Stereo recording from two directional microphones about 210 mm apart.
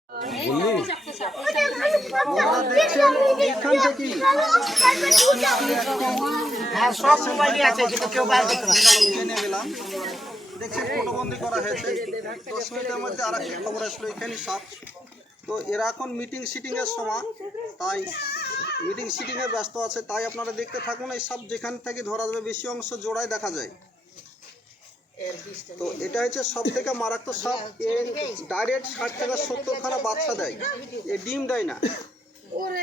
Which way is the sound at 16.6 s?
5° left (ahead or behind).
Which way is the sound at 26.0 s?
10° left (ahead or behind).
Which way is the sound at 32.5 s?
45° right (ahead or behind).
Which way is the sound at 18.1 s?
50° left (ahead or behind).